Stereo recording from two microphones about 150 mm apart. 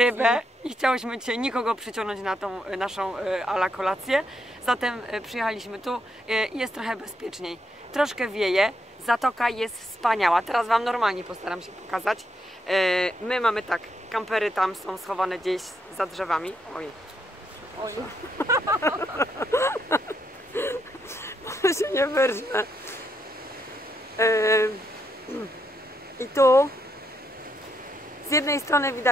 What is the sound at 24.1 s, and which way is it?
Speech, 20° left (ahead or behind).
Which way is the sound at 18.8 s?
20° left (ahead or behind).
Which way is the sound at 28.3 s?
20° left (ahead or behind).